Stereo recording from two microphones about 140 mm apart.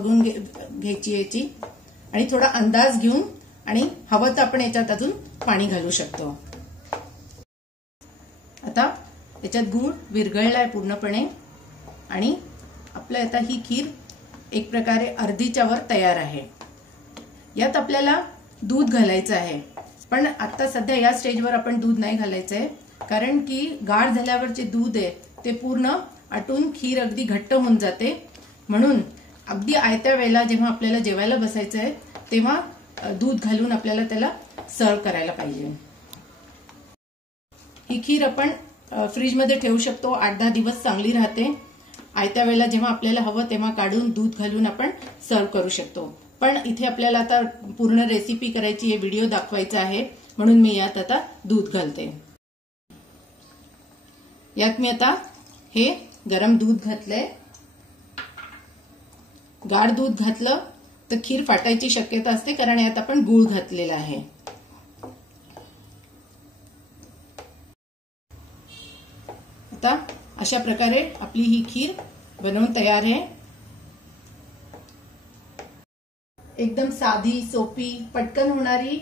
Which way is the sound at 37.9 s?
75° left (ahead or behind).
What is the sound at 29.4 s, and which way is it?
A woman's voice, 90° left.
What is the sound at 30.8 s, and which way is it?
Speech, 70° left (ahead or behind).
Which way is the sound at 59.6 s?
60° left (ahead or behind).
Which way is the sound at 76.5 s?
85° left.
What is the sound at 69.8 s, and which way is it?
A woman's voice, 50° left (ahead or behind).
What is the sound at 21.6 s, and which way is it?
A woman's voice, 90° left.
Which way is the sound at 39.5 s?
70° left (ahead or behind).